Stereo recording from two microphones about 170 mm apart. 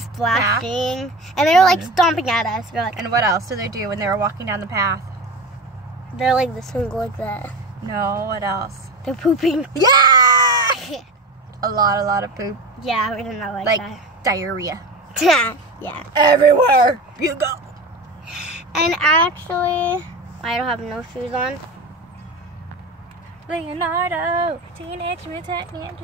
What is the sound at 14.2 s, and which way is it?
Speech, 20° right (ahead or behind).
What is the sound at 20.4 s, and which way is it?
Speech, centre (ahead or behind).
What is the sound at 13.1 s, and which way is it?
Speech, centre (ahead or behind).